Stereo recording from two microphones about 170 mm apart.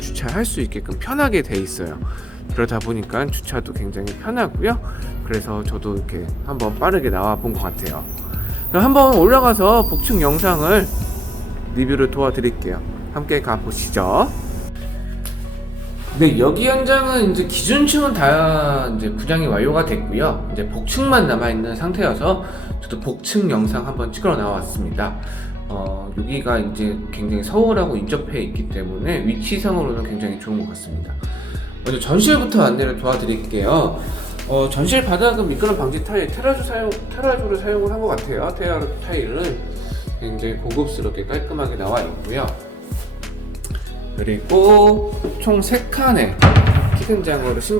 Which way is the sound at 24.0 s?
10° right (ahead or behind).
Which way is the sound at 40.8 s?
25° right (ahead or behind).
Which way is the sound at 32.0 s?
30° right (ahead or behind).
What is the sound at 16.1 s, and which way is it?
A man's voice, 20° right (ahead or behind).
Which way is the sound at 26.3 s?
10° right (ahead or behind).